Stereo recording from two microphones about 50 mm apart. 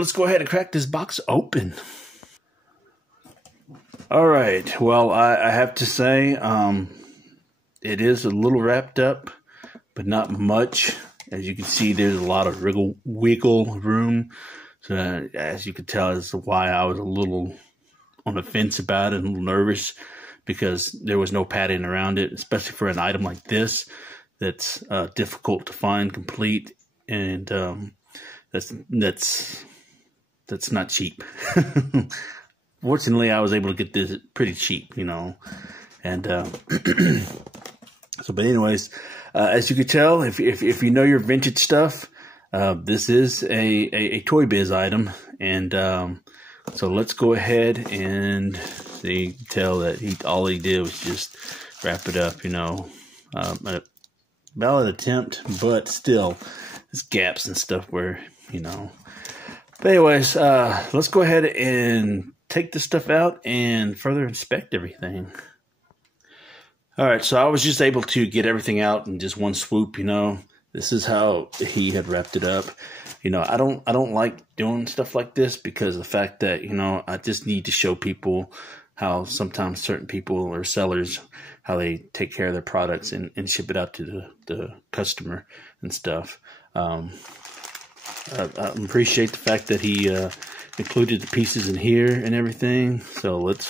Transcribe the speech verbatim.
Let's go ahead and crack this box open. All right. Well, I, I have to say, um, it is a little wrapped up, but not much. As you can see, there's a lot of wriggle, wiggle room. So, uh, as you can tell, that's why I was a little on the fence about it, and a little nervous, because there was no padding around it, especially for an item like this that's uh, difficult to find complete, and um, that's that's that's not cheap. Fortunately, I was able to get this pretty cheap, you know, and uh, so. But anyways, uh, as you can tell, if if if you know your vintage stuff, uh, this is a, a a Toy Biz item, and um, so let's go ahead and so you can tell that he all he did was just wrap it up, you know. Um, a valid attempt, but still, there's gaps and stuff where, you know. But anyways, uh, let's go ahead and take this stuff out and further inspect everything. All right, so I was just able to get everything out in just one swoop, you know. This is how he had wrapped it up. You know, I don't I don't like doing stuff like this because of the fact that, you know, I just need to show people how sometimes certain people or sellers, how they take care of their products and, and ship it out to the, the customer and stuff. Um, I, I appreciate the fact that he uh, included the pieces in here and everything. So let's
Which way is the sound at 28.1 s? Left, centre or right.
Right.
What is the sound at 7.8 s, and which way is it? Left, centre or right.
Speech, right.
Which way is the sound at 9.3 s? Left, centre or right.
Right.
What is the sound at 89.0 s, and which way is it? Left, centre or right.
Speech, right.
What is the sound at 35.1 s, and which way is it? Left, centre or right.
Speech, right.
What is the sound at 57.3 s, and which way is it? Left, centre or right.
Speech, centre.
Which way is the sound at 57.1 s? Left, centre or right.
Right.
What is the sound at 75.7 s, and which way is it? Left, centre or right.
Speech, right.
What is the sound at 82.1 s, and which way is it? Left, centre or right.
Speech, right.